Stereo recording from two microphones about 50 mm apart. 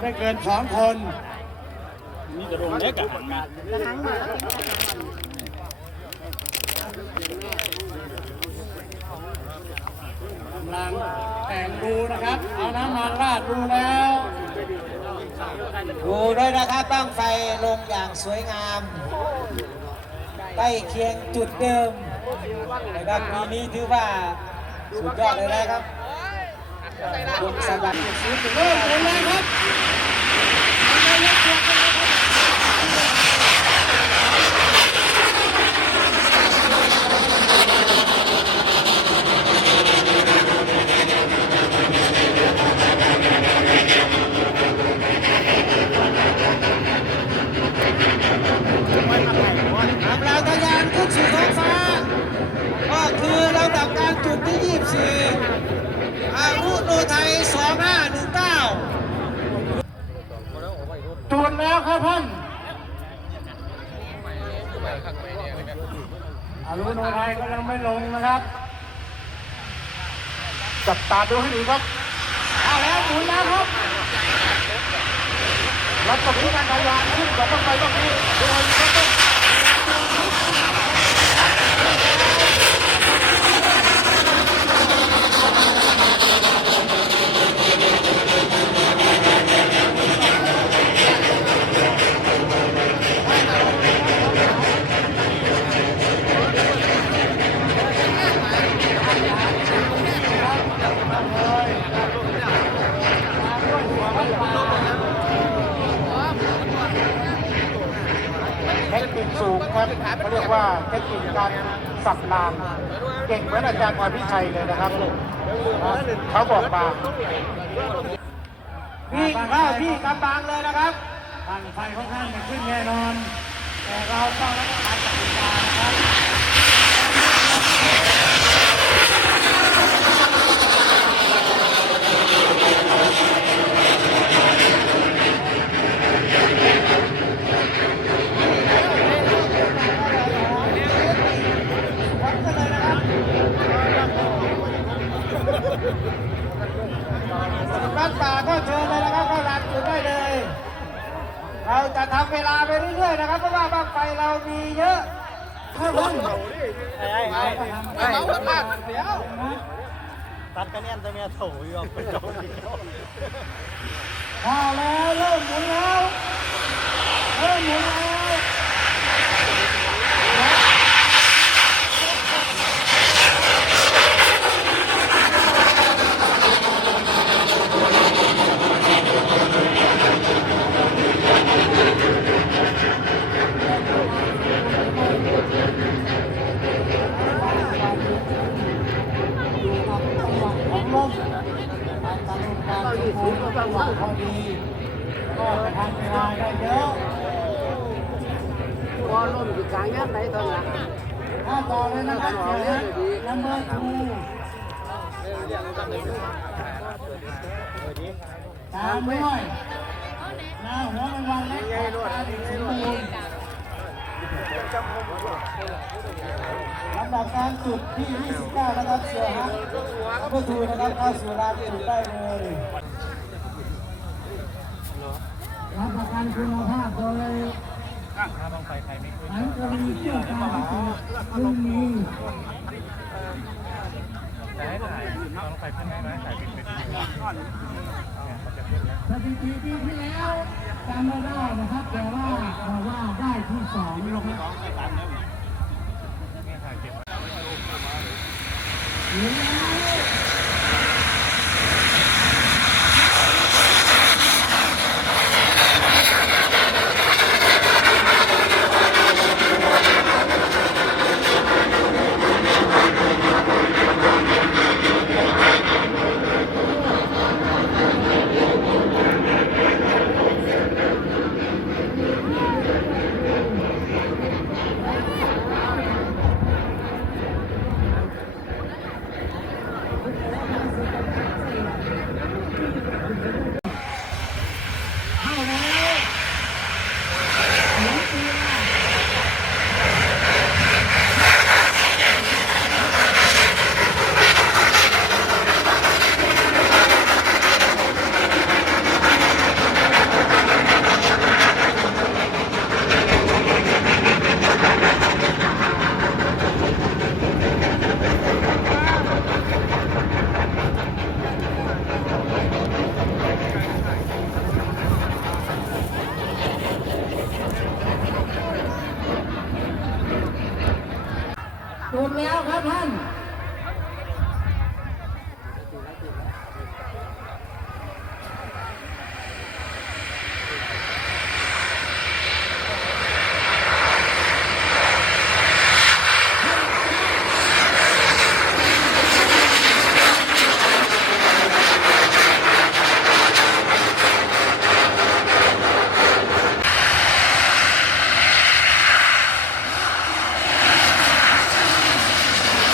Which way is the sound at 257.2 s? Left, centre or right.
Centre.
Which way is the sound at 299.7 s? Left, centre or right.
Right.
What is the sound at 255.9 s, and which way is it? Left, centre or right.
Vehicle, left.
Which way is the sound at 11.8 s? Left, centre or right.
Centre.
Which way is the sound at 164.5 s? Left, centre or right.
Centre.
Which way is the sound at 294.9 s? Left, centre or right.
Right.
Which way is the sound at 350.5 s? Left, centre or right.
Left.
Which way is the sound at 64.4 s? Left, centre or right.
Centre.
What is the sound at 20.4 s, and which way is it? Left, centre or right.
A man's voice, centre.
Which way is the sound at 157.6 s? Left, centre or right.
Centre.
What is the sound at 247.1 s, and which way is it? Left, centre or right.
Vehicle, left.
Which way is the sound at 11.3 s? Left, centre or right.
Centre.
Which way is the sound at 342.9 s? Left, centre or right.
Centre.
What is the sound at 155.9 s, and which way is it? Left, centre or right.
Speech, centre.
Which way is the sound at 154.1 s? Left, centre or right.
Centre.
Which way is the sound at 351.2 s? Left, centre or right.
Left.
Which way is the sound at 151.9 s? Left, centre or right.
Centre.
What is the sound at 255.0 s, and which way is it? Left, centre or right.
Train, left.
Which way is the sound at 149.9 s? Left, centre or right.
Centre.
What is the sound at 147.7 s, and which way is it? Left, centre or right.
Chatter, centre.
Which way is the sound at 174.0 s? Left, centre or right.
Right.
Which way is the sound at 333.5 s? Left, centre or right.
Centre.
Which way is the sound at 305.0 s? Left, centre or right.
Right.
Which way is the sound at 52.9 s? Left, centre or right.
Centre.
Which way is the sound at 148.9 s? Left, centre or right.
Centre.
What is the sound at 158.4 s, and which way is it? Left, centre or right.
Speech, right.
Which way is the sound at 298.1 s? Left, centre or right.
Right.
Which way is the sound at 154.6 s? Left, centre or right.
Right.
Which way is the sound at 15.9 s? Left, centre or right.
Centre.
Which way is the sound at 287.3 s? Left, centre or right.
Centre.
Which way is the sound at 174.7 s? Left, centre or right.
Right.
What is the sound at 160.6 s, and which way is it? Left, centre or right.
Speech, centre.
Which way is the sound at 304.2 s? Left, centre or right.
Right.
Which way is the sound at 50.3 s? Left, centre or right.
Centre.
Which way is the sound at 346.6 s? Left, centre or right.
Left.